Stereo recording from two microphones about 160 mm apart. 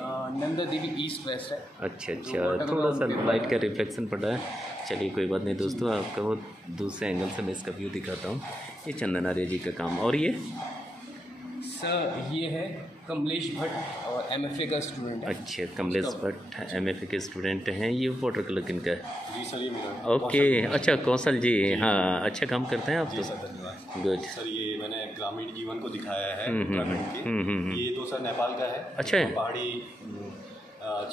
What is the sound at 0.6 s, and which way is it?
A man's voice, 30° left (ahead or behind).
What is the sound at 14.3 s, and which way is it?
A man's voice, 40° left (ahead or behind).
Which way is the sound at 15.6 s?
Centre (ahead or behind).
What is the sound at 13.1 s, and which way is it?
A man's voice, 5° right (ahead or behind).